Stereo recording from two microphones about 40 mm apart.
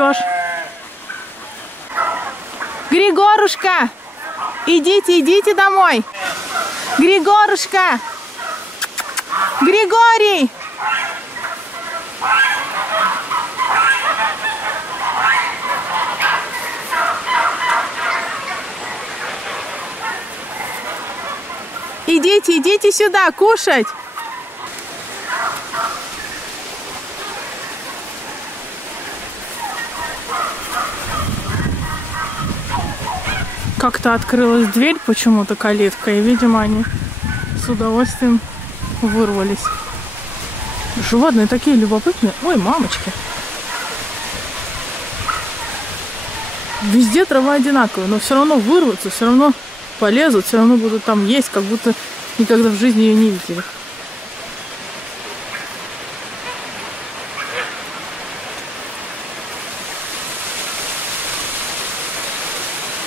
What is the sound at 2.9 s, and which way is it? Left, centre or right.
Speech, left.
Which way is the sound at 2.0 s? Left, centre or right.
Right.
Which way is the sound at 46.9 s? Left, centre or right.
Centre.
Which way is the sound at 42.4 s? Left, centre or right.
Left.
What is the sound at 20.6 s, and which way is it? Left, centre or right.
Bow-wow, right.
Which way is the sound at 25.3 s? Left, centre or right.
Right.